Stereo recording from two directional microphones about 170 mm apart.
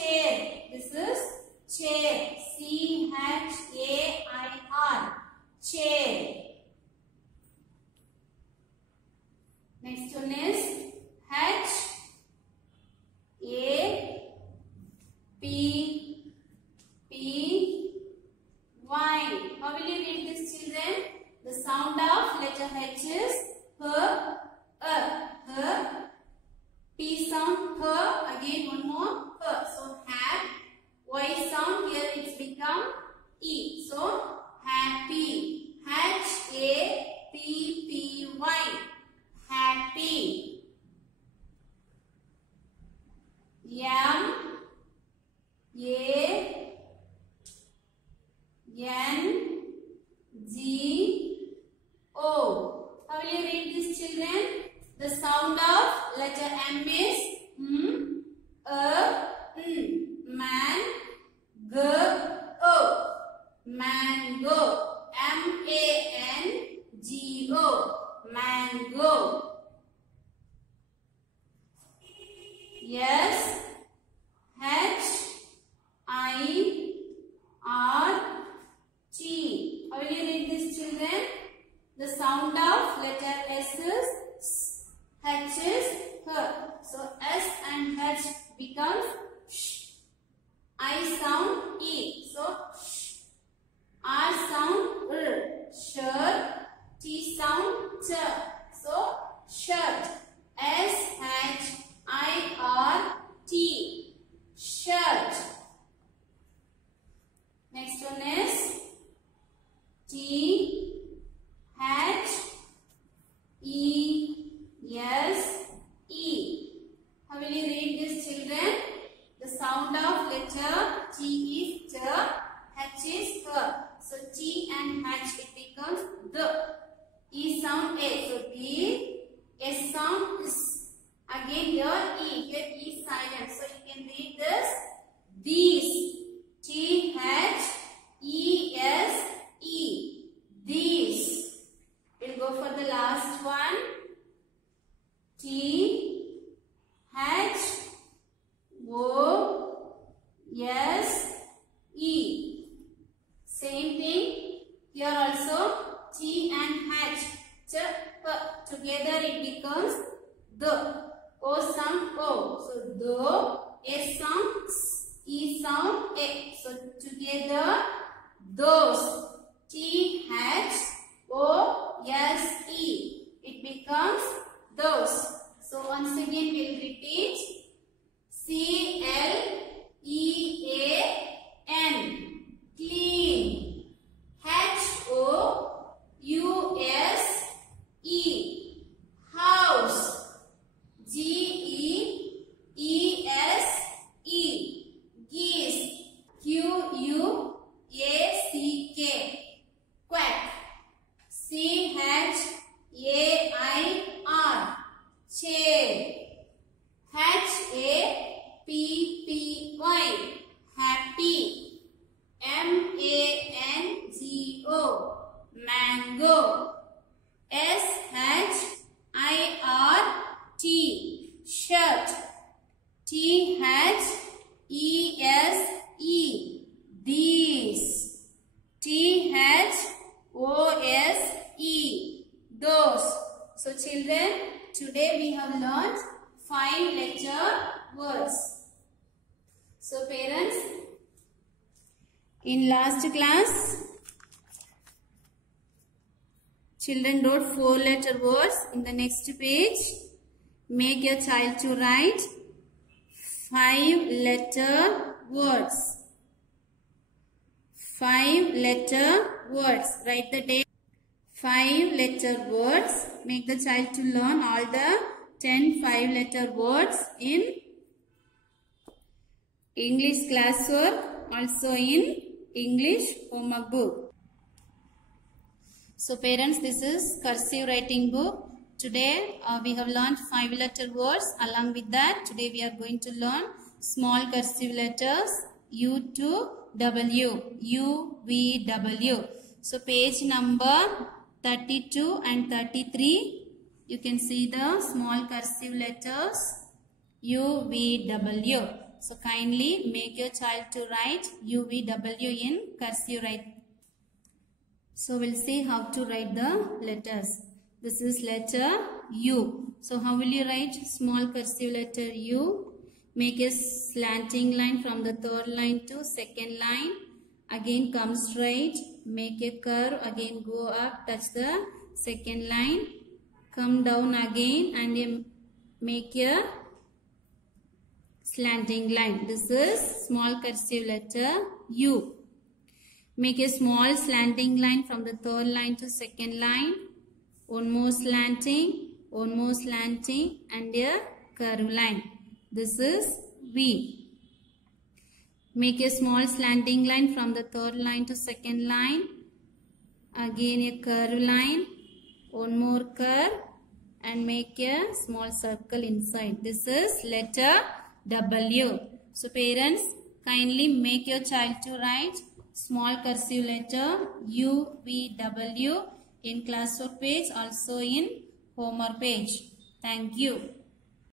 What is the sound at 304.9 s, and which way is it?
A woman's voice, 50° left (ahead or behind).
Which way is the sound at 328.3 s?
60° left (ahead or behind).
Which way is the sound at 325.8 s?
55° left (ahead or behind).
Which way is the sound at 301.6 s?
50° left (ahead or behind).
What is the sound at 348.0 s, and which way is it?
A woman's voice, 55° left (ahead or behind).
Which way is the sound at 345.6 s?
60° left (ahead or behind).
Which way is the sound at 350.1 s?
60° left (ahead or behind).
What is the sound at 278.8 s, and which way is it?
A woman's voice, 50° left (ahead or behind).